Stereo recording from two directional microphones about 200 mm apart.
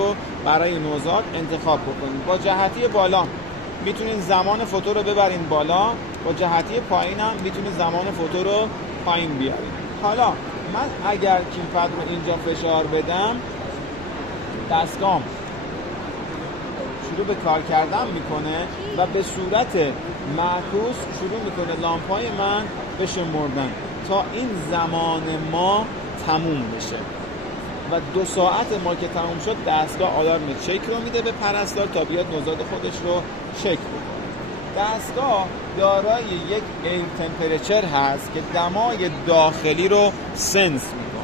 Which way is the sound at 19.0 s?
25° left (ahead or behind).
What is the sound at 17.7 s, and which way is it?
Speech, 25° left (ahead or behind).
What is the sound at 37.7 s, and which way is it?
Speech, 25° left (ahead or behind).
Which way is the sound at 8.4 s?
30° left (ahead or behind).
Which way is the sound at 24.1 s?
30° left (ahead or behind).